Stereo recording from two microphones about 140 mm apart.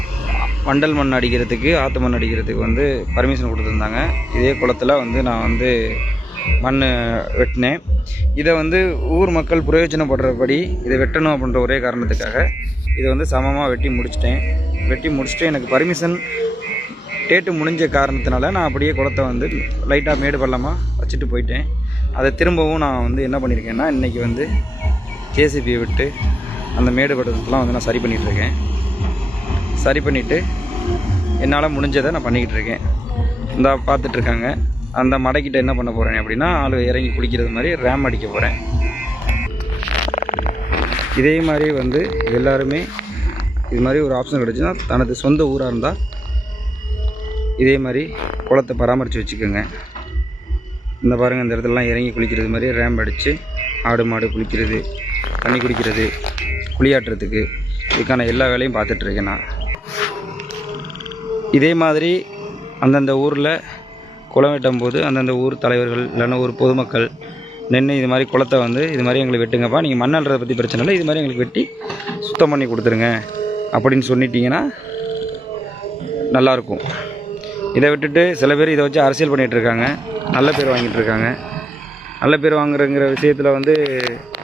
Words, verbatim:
வண்டல் மண் அடிக்கிறதுக்கு ஆற்று மண் அடிக்கிறதுக்கு வந்து பர்மிஷன் கொடுத்துருந்தாங்க. இதே குளத்தில் வந்து நான் வந்து மண் வெட்டினேன். இதை வந்து ஊர் மக்கள் பிரயோஜனப்படுறபடி இதை வெட்டணும் அப்படின்ற ஒரே காரணத்துக்காக இதை வந்து சமமாக வெட்டி முடிச்சிட்டேன். வெட்டி முடிச்சுட்டு எனக்கு பர்மிஷன் டேட்டு முடிஞ்ச காரணத்தினால நான் அப்படியே குளத்தை வந்து லைட்டாக மேடு பள்ளமாக வச்சுட்டு போயிட்டேன். அதை திரும்பவும் நான் வந்து என்ன பண்ணியிருக்கேன்னா இன்றைக்கி வந்து ஜேசிபியை விட்டு அந்த மேடு பள்ளத்தெலாம் வந்து நான் சரி பண்ணிகிட்ருக்கேன். சரி பண்ணிவிட்டு என்னால் முடிஞ்சதை நான் பண்ணிக்கிட்டு இருக்கேன். இந்த பார்த்துட்ருக்காங்க அந்த மடைக்கிட்ட என்ன பண்ண போகிறேன் அப்படின்னா ஆள் இறங்கி குளிக்கிறது மாதிரி ரேம் அடிக்க போகிறேன். இதே மாதிரி வந்து எல்லாருமே இது மாதிரி ஒரு ஆப்ஷன் கிடச்சுன்னா தனது சொந்த ஊராக இருந்தால் இதே மாதிரி குளத்தை பராமரித்து வச்சுக்கோங்க. இந்த பாருங்கள் இந்த இடத்துலலாம் இறங்கி குளிக்கிறது மாதிரி ரேம் அடித்து ஆடு மாடு குளிக்கிறது, தண்ணி குடிக்கிறது, குளியாட்டுறதுக்கு இதுக்கான எல்லா வேலையும் பார்த்துட்ருக்கேன் நான். இதே மாதிரி அந்தந்த ஊரில் குளம் வெட்டும் போது அந்தந்த ஊர் தலைவர்கள் இல்லைன்னா ஊர் பொதுமக்கள் நின்று இது மாதிரி குளத்தை வந்து இது மாதிரி எங்களுக்கு வெட்டுங்கப்பா, நீங்கள் மண் அள்ளுறதை பற்றி பிரச்சனை இல்லை, இது மாதிரி எங்களுக்கு வெட்டி சுத்தம் பண்ணி கொடுத்துருங்க அப்படின்னு சொல்லிட்டீங்கன்னா நல்லாயிருக்கும். இதை விட்டுட்டு சில பேர் இதை வச்சு அரசியல் பண்ணிகிட்ருக்காங்க, நல்ல பேர் வாங்கிட்டுருக்காங்க. நல்ல பேர் வாங்குறங்கிற விஷயத்தில் வந்து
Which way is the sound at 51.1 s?
10° right (ahead or behind).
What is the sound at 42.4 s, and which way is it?
A man's voice, 10° right (ahead or behind).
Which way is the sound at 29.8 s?
10° left (ahead or behind).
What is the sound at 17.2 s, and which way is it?
A man's voice, 10° right (ahead or behind).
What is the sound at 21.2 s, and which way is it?
A man's voice, 10° right (ahead or behind).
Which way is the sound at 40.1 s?
55° left (ahead or behind).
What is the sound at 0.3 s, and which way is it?
A man's voice, 5° right (ahead or behind).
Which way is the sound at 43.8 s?
5° right (ahead or behind).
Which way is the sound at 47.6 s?
10° right (ahead or behind).